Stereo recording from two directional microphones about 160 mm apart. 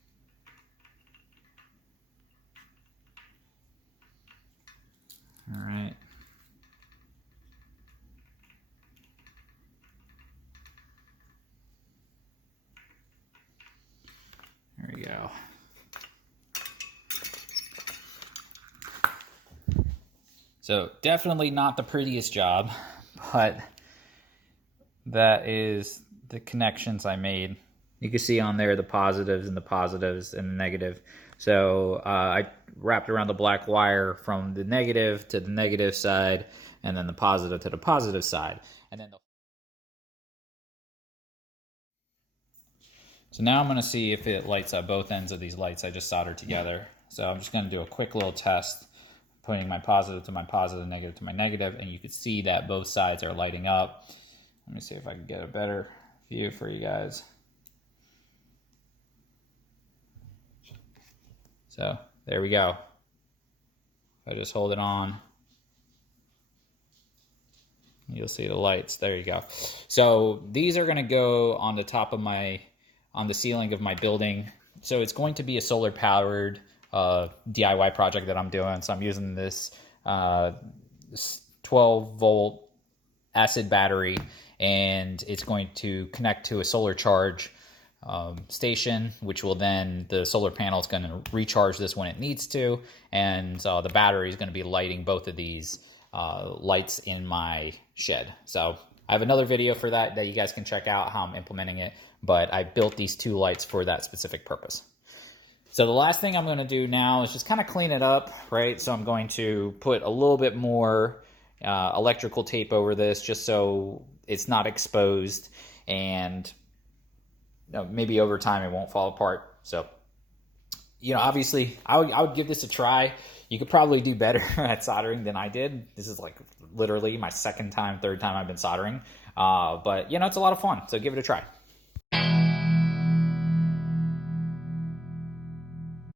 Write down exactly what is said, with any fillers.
All right. There we go. So definitely not the prettiest job, but that is the connections I made. You can see on there the positives and the positives and the negative. So uh, I wrapped around the black wire from the negative to the negative side, and then the positive to the positive side. And then the So now I'm going to see if it lights up both ends of these lights I just soldered together. So I'm just going to do a quick little test, putting my positive to my positive, negative to my negative, and you can see that both sides are lighting up. Let me see if I can get a better view for you guys. So there we go. If I just hold it on, you'll see the lights. There you go. So these are going to go on the top of my, on the ceiling of my building. So it's going to be a solar powered uh, D I Y project that I'm doing. So I'm using this uh, twelve volt acid battery, and it's going to connect to a solar charge um, station, which will then, the solar panel is going to recharge this when it needs to, and uh, the battery is going to be lighting both of these uh, lights in my shed. So I have another video for that that you guys can check out how I'm implementing it, but I built these two lights for that specific purpose. So the last thing I'm going to do now is just kind of clean it up, right? So I'm going to put a little bit more uh, electrical tape over this just so it's not exposed, and you know, maybe over time it won't fall apart. So, you know, obviously I would, I would give this a try. You could probably do better at soldering than I did. This is like literally my second time, third time I've been soldering. Uh, but, you know, it's a lot of fun, so give it a try.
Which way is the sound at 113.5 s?
20° left (ahead or behind).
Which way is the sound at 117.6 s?
15° left (ahead or behind).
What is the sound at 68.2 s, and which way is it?
Speech, 30° left (ahead or behind).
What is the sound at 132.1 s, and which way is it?
Music, centre (ahead or behind).